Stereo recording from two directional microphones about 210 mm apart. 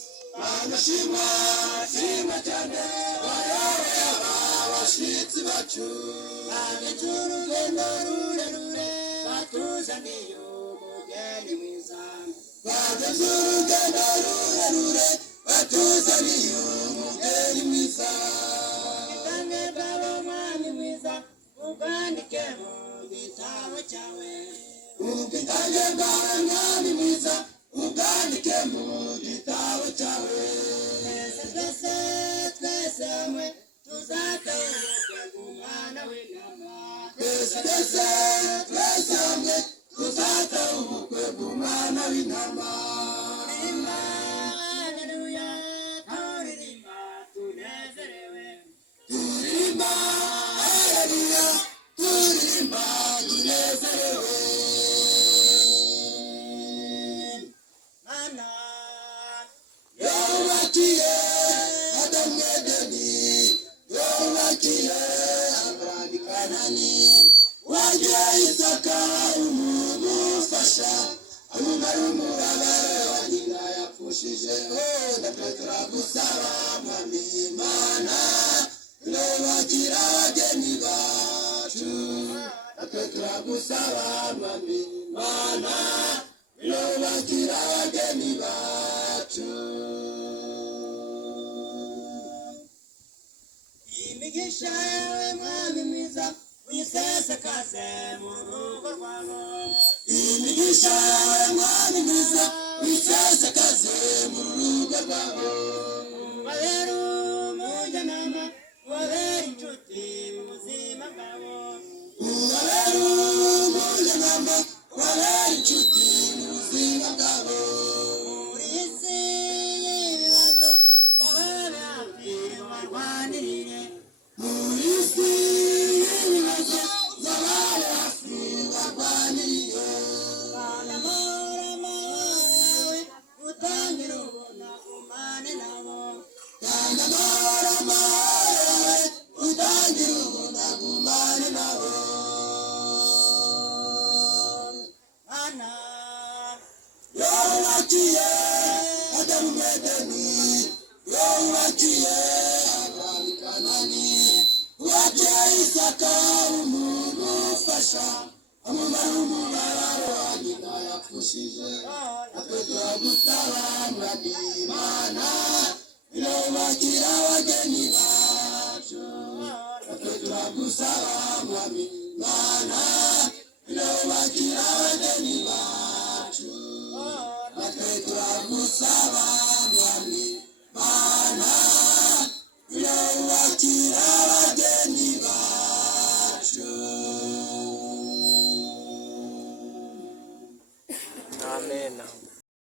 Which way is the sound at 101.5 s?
30° right (ahead or behind).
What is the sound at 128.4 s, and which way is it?
Music, 15° right (ahead or behind).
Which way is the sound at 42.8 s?
30° left (ahead or behind).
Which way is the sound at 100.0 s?
35° right (ahead or behind).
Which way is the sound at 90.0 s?
55° right (ahead or behind).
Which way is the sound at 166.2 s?
25° right (ahead or behind).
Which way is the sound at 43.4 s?
45° left (ahead or behind).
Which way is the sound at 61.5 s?
50° right (ahead or behind).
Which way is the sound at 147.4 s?
35° right (ahead or behind).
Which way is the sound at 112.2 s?
35° right (ahead or behind).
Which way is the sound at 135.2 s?
45° right (ahead or behind).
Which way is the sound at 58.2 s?
45° right (ahead or behind).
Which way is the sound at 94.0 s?
50° right (ahead or behind).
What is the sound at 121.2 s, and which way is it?
Music, 10° right (ahead or behind).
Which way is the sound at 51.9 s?
20° left (ahead or behind).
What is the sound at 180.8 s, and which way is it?
Choir, 25° right (ahead or behind).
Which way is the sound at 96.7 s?
35° right (ahead or behind).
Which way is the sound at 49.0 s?
55° left (ahead or behind).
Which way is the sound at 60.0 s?
50° right (ahead or behind).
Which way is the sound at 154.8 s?
25° right (ahead or behind).